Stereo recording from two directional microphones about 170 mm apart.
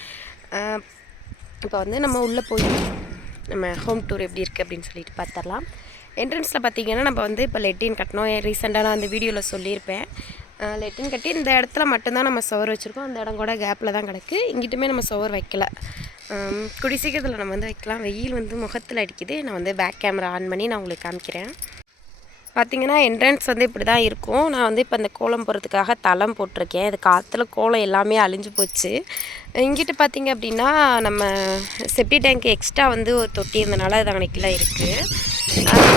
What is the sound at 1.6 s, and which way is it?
Speech, 25° left (ahead or behind).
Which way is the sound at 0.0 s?
10° left (ahead or behind).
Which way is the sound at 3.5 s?
Centre (ahead or behind).